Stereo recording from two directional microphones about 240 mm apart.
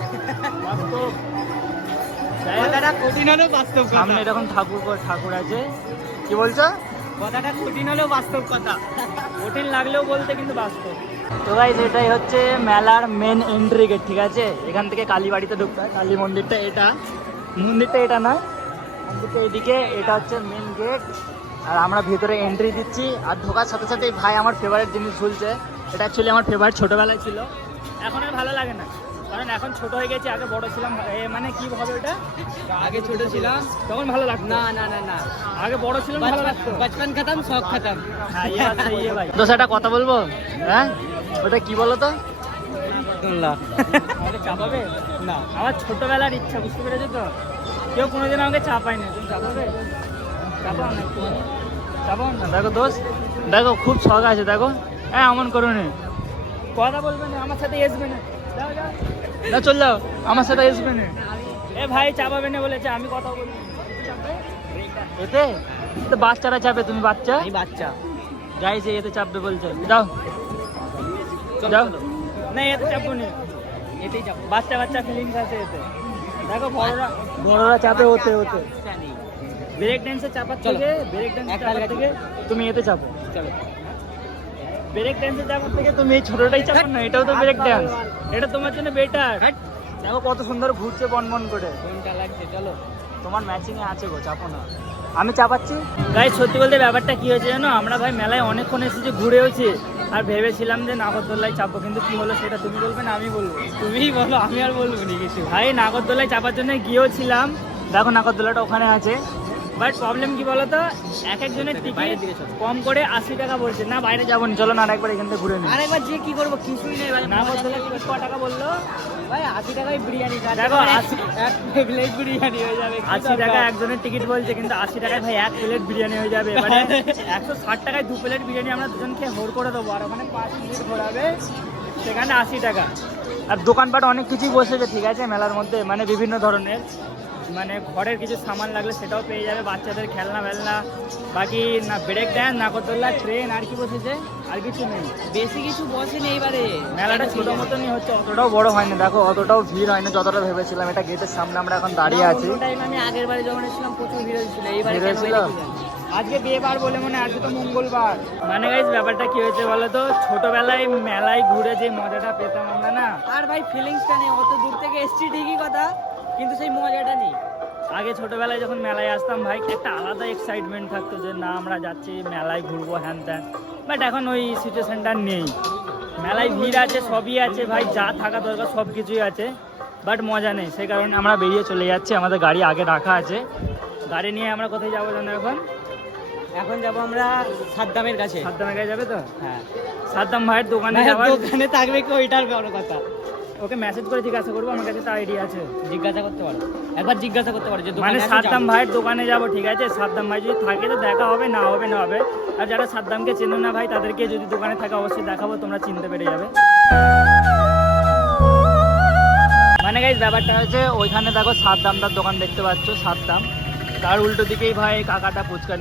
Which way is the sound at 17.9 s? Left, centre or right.
Centre.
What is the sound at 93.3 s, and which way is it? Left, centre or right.
A man's voice, centre.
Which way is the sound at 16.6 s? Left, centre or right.
Left.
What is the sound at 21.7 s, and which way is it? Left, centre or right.
Speech, centre.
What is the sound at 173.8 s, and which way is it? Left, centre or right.
Speech, centre.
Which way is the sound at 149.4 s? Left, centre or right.
Centre.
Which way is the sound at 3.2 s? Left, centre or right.
Right.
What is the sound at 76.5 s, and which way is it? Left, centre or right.
Speech, centre.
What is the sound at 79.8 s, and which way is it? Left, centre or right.
Speech, centre.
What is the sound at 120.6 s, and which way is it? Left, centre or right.
Speech, centre.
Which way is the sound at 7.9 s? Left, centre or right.
Centre.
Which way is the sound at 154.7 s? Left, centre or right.
Centre.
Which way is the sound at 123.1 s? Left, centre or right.
Centre.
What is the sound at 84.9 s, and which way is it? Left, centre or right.
Speech, centre.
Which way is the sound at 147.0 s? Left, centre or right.
Centre.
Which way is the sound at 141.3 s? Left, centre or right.
Centre.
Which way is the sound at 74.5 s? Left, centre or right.
Centre.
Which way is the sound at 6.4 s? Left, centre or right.
Centre.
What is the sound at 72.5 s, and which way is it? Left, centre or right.
Speech, centre.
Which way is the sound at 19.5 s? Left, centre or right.
Centre.